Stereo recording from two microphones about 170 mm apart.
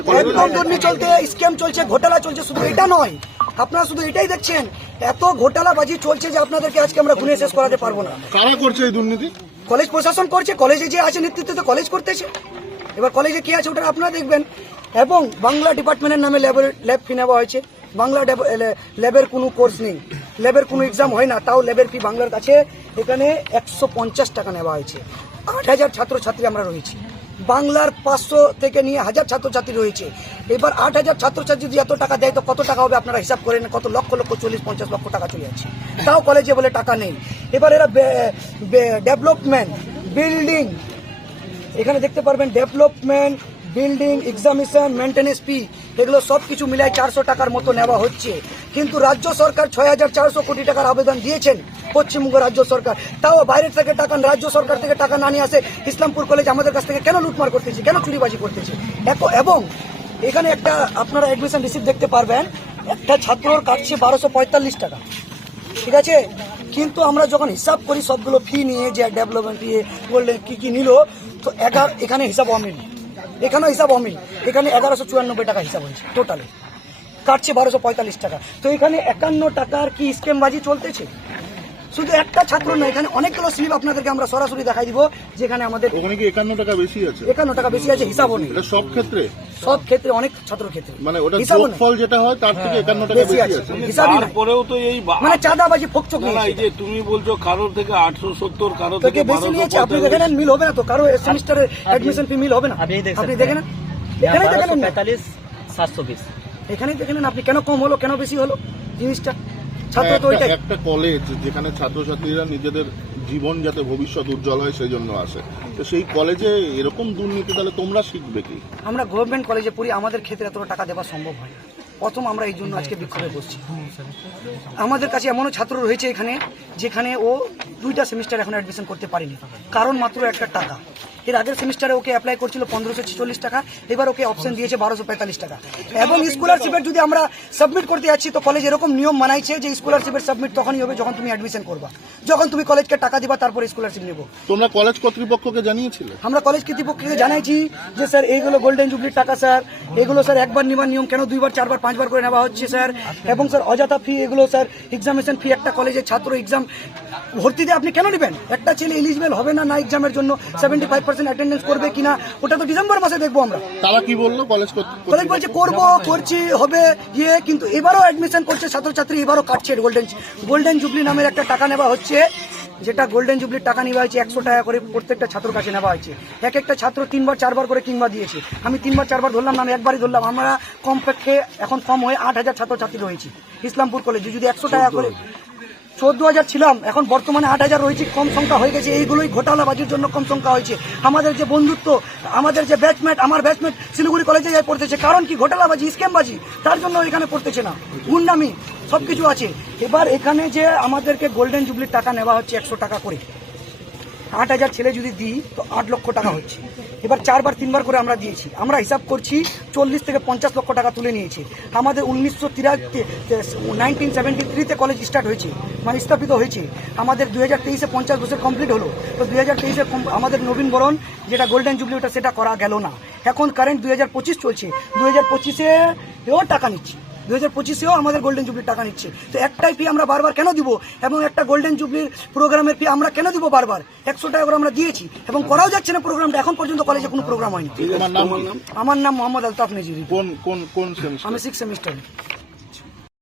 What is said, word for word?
একদম দুর্নীতি চলতে, স্ক্যাম চলছে, ঘোটালা চলছে। শুধু এটা নয়, আপনারা শুধু এটাই দেখছেন, এত ঘোটালাবাজি চলছে যে আপনাদেরকে আজকে আমরা গুনে শেষ করাতে পারবো না। কারা করছে এই দুর্নীতি? কলেজ প্রশাসন করছে, কলেজে যে আছে নেতৃত্বে কলেজ করতেছে। এবার কলেজে কে আছে ওটা আপনারা দেখবেন। এবং বাংলা ডিপার্টমেন্টের নামে ল্যাবের ল্যাব ফি নেওয়া হয়েছে। বাংলা ল্যাবের কোনো কোর্স নেই, ল্যাবের কোনো এক্সাম হয় না, তাও ল্যাবের ফি বাংলার কাছে এখানে একশো পঞ্চাশ টাকা নেওয়া হয়েছে। আট হাজার ছাত্রছাত্রী আমরা রয়েছি, বাংলার পাঁচশো থেকে নিয়ে হাজার ছাত্রছাত্রী রয়েছে। এবার আট হাজার ছাত্রছাত্রী যদি এত টাকা দেয় তো কত টাকা হবে আপনারা হিসাব করেন, কত লক্ষ লক্ষ চল্লিশ পঞ্চাশ লক্ষ টাকা চলে যাচ্ছে, তাও কলেজে বলে টাকা নেই। এবার এরা ডেভেলপমেন্ট, বিল্ডিং, এখানে দেখতে পারবেন ডেভেলপমেন্ট, বিল্ডিং, এক্সামিনেশন, মেনটেন্যান্স ফি, এগুলো সব কিছু মিলাই চারশো টাকার মতো নেওয়া হচ্ছে। কিন্তু রাজ্য সরকার ছয় হাজার চারশো কোটি টাকার আবেদন দিয়েছেন পশ্চিমবঙ্গ রাজ্য সরকার, তাও বাইরের থেকে টাকা, রাজ্য সরকার থেকে টাকা না নিয়ে আসে ইসলামপুর কলেজ আমাদের কাছ থেকে কেন লুটমার করতেছে, কেন চুরিবাজি করতেছে। এবং এখানে একটা আপনারা অ্যাডমিশন রিসিপ্ট দেখতে পারবেন, একটা ছাত্রর কাটছে বারোশো পঁয়তাল্লিশ টাকা, ঠিক আছে। কিন্তু আমরা যখন হিসাব করি সবগুলো ফি নিয়ে, যে ডেভেলপমেন্ট দিয়ে বললে কি কি নিল, তো এগারো এখানে হিসাব অমিল, এখানেও হিসাব অমিল। এখানে এগারোশো চুরানব্বই টাকা হিসাব হয়েছে, টোটালে কাটছে বারোশো পঁয়তাল্লিশ টাকা। তো এখানে একান্ন টাকার কি স্ক্যামবাজি চলতেছে। শুধু একটা ছাত্র না, এখানে অনেকগুলো স্লিপ আপনাদেরকে আমরা সরাসরি দেখাই দিব, যেখানে আমাদের একান্ন টাকা বেশি আছে, একান্ন টাকা বেশি আছে, হিসাবও নেই। সব ক্ষেত্রে সব ক্ষেত্রে অনেক ছাত্র ক্ষেত্রে মানে ওটা যোগফল যেটা হয় তার থেকে একান্ন টাকা বেশি আছে, হিসাবই নাই। পরেও তো এই মানে চাঁদাবাজি ফকচক নেই। এই যে তুমি বলছো কারোর থেকে আটশো সত্তর, কারোর থেকে বেশি নিয়েছে, আপনি দেখেন মিল হবে না তো, কারো সেমিস্টারের অ্যাডমিশন ফি মিল হবে না। আপনি দেখেন এখানে দেখেন পঁয়তাল্লিশ সাতশো বিশ, এখানেই দেখেন আপনি কেন কম হলো, কেন বেশি হলো জিনিসটা। ছাত্র তো ওইটাই, একটা কলেজ যেখানে ছাত্রছাত্রীরা নিজেদের জীবন যাতে ভবিষ্যৎ উজ্জ্বল হয় সেই জন্য আসে, তো সেই কলেজে এরকম দুর্নীতি, তাহলে তোমরা শিখবে কি? আমরা গভর্নমেন্ট কলেজে পড়ি, আমাদের ক্ষেত্রে এত টাকা দেওয়া সম্ভব হয় না। প্রথম আমরা এই জন্য আজকে বিক্ষোভে বসছি। আমাদের কাছে এমনও ছাত্র রয়েছে এখানে, যেখানে ও দুইটা সেমিস্টার এখন অ্যাডমিশন করতে পারেনি, কারণ মাত্র একটা টাকা। এর আগের সেমিস্টারে ওকে অ্যাপ্লাই করছিল পনেরোশো ছেচল্লিশ টাকা, এবার ওকে অপশন দিয়েছে বারোশো পঁয়তাল্লিশ টাকা। এবং স্কলারশিপের যদি আমরা সাবমিট করতে যাচ্ছি, তো কলেজ এরকম নিয়ম মানাইছে যে স্কলারশিপের সাবমিট তখনই হবে যখন তুমি অ্যাডমিশন করবা, যখন তুমি কলেজকে টাকা দিবা তারপরে স্কলারশিপ নেবো। তোমরা কলেজ কর্তৃপক্ষকে জানিয়েছিলে? আমরা কলেজ কর্তৃপক্ষকে জানাইছি যে স্যার এইগুলো গোল্ডেন জুবলির টাকা স্যার, এগুলো স্যার একবার নেবার নিয়ম কেন দুইবার চারবার পাঁচবার করে নেওয়া হচ্ছে স্যার। এবং স্যার অযথা ফি, এগুলো স্যার এক্সামিনেশন ফি, একটা কলেজের ছাত্র এক্সাম ভর্তিতে আপনি কেন নেবেন? একটা ছেলে এলিজিবল হবে না না এক্সামের জন্য, সেভেন্টি ফাইভ পার্সেন্ট অ্যাটেন্ডেন্স করবে কিনা ওটা তো ডিসেম্বর মাসে দেখবো আমরা। তারা কি বললো? কলেজ কলেজ বলছে করবো, করছি, হবে ইয়ে। কিন্তু এবারও অ্যাডমিশন করছে ছাত্রছাত্রী, এবারও কাটছে। গোল্ডেন গোল্ডেন জুবলি নামের একটা টাকা নেওয়া হচ্ছে, যেটা গোল্ডেন জুবলির টাকা নেওয়া হয়েছে একশো টাকা করে প্রত্যেকটা ছাত্রের কাছে নেওয়া হয়েছে। এক একটা ছাত্র তিনবার চারবার করে কিংবা দিয়েছে। আমি তিনবার চারবার ধরলাম না, আমি একবারই ধরলাম। আমরা কমপক্ষে এখন কম হয়ে আট হাজার ছাত্রছাত্রী রয়েছি ইসলামপুর কলেজে। যদি একশো টাকা করে চোদ্দ হাজার ছিলাম, এখন বর্তমানে আট হাজার রয়েছে, কম সংখ্যা হয়ে গেছে। এইগুলোই ঘোটালাবাজির জন্য কম সংখ্যা হয়েছে। আমাদের যে বন্ধুত্ব, আমাদের যে ব্যাচমেট, আমার ব্যাচমেট শিলিগুড়ি কলেজে যাই পড়তেছে, কারণ কি ঘোটালাবাজি, স্ক্যামবাজি, তার জন্য এখানে পড়তেছে না, গুন্ডামি সবকিছু আছে। এবার এখানে যে আমাদেরকে গোল্ডেন জুবলির টাকা নেওয়া হচ্ছে একশো টাকা করে, আট হাজার ছেলে যদি দিই তো আট লক্ষ টাকা হচ্ছে। এবার চারবার তিনবার করে আমরা দিয়েছি, আমরা হিসাব করছি চল্লিশ থেকে পঞ্চাশ লক্ষ টাকা তুলে নিয়েছে। আমাদের উনিশশো তিরাশি নাইনটিন সেভেন্টি থ্রিতে কলেজ স্টার্ট হয়েছে, মানে স্থাপিত হয়েছে। আমাদের দুই হাজার তেইশে পঞ্চাশ বছর কমপ্লিট হলো। তো দুই হাজার তেইশে আমাদের নবীনবরণ যেটা গোল্ডেন জুবলি ওটা সেটা করা গেল না। এখন কারেন্ট দুই হাজার পঁচিশ চলছে, দুই হাজার পঁচিশে এও টাকা নিচ্ছে, দুই হাজার পঁচিশেও আমাদের গোল্ডেন জুবলির টাকা নিচ্ছে। তো একটাই ফি আমরা বারবার কেন দিব? এবং একটা গোল্ডেন জুবলির প্রোগ্রামের ফি আমরা কেন দিব বারবার? একশো টাকা করে আমরা দিয়েছি এবং করাও যাচ্ছে না প্রোগ্রামটা। এখন পর্যন্ত কলেজে কোনো প্রোগ্রাম হয়নি। আমার নাম মোহাম্মদ আলতাফ নজির। কোন কোন কোন সেমিস্টার? আমি সিক্স সেমিস্টার।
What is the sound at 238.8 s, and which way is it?
Speech, centre (ahead or behind).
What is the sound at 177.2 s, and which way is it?
Speech, centre (ahead or behind).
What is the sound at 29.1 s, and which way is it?
Speech, 25° left (ahead or behind).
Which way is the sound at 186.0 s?
5° left (ahead or behind).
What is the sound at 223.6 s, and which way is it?
Speech, 10° right (ahead or behind).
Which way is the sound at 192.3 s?
Centre (ahead or behind).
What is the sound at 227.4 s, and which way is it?
A man's voice, 15° left (ahead or behind).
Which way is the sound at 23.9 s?
25° left (ahead or behind).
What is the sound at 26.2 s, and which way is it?
Speech, 20° left (ahead or behind).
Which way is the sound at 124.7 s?
Centre (ahead or behind).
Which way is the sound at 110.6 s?
40° right (ahead or behind).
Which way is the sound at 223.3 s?
10° left (ahead or behind).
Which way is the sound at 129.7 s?
Centre (ahead or behind).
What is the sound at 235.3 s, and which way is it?
Speech, 5° left (ahead or behind).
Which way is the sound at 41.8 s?
Centre (ahead or behind).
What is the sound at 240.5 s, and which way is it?
A man's voice, 40° right (ahead or behind).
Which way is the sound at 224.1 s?
10° left (ahead or behind).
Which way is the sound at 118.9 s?
5° left (ahead or behind).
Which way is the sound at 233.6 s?
Centre (ahead or behind).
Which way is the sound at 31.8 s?
20° left (ahead or behind).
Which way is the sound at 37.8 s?
Centre (ahead or behind).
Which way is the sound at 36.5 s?
10° left (ahead or behind).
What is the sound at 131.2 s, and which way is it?
Speech, centre (ahead or behind).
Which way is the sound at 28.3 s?
Centre (ahead or behind).